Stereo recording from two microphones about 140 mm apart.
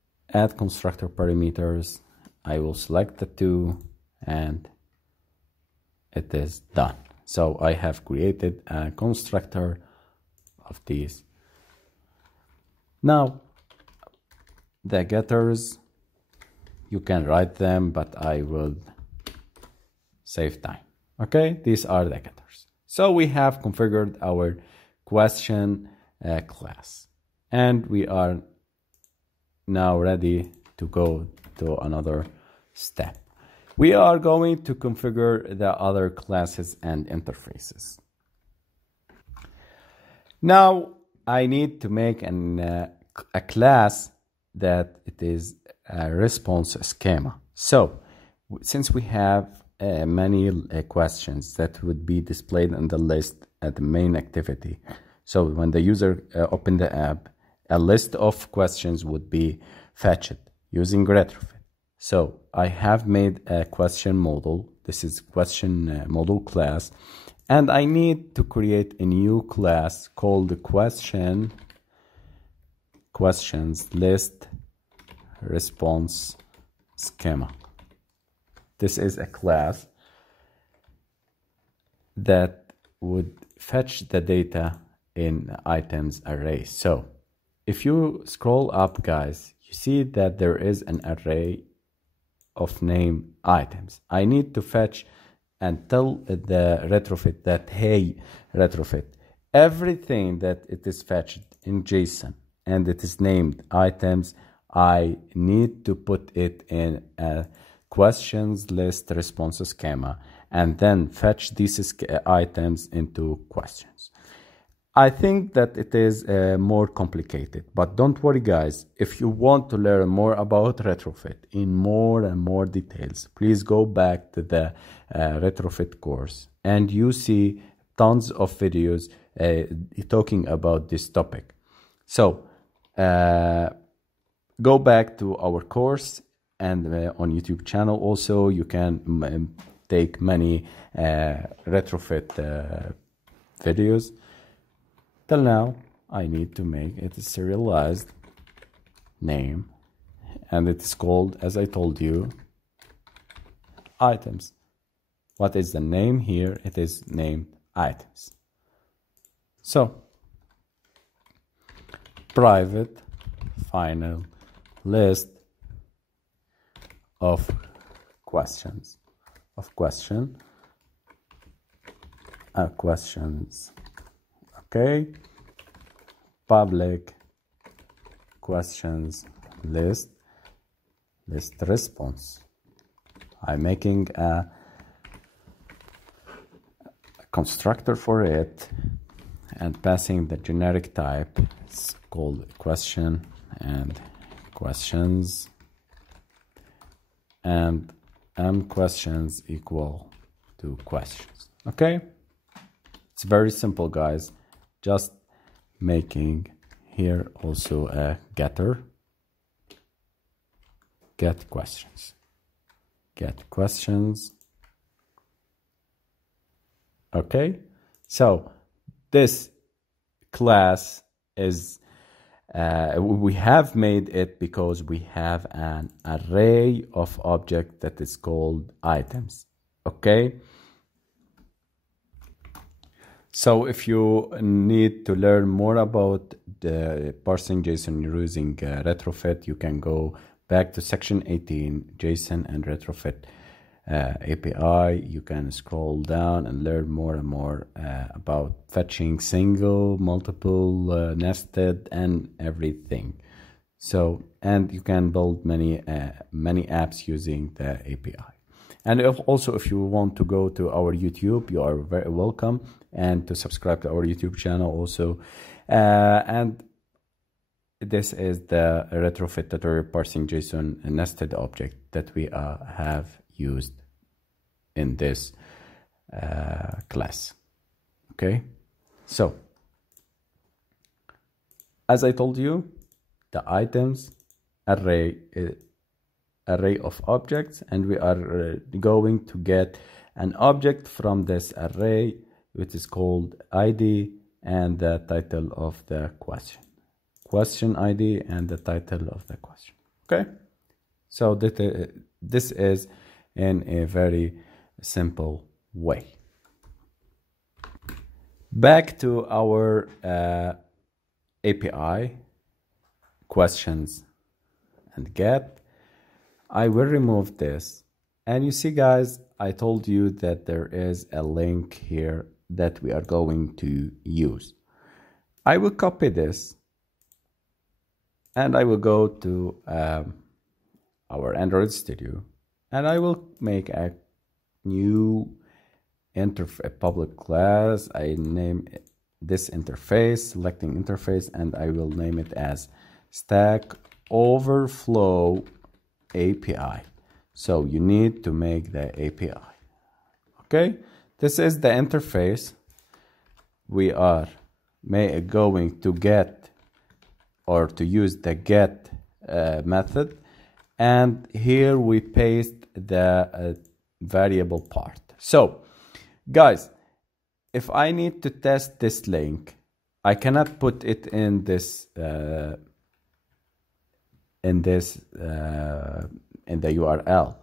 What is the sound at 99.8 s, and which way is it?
Speech, 10° left (ahead or behind).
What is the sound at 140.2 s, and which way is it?
Speech, 20° left (ahead or behind).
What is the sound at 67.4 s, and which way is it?
Speech, 15° left (ahead or behind).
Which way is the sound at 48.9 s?
10° left (ahead or behind).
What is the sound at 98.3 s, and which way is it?
Speech, 35° left (ahead or behind).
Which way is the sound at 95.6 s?
Centre (ahead or behind).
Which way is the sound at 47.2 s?
35° left (ahead or behind).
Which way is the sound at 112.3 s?
35° left (ahead or behind).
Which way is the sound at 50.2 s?
40° left (ahead or behind).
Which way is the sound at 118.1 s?
10° left (ahead or behind).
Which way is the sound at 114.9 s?
10° left (ahead or behind).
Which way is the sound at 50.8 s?
15° left (ahead or behind).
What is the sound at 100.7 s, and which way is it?
Speech, 35° left (ahead or behind).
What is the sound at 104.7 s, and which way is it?
Speech, 45° left (ahead or behind).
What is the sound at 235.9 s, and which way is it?
Speech, 5° left (ahead or behind).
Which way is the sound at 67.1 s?
35° left (ahead or behind).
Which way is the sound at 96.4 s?
15° left (ahead or behind).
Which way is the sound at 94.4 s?
15° left (ahead or behind).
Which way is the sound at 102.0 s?
15° left (ahead or behind).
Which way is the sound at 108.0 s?
15° left (ahead or behind).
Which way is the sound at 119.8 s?
5° right (ahead or behind).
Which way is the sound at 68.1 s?
25° left (ahead or behind).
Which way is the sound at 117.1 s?
5° left (ahead or behind).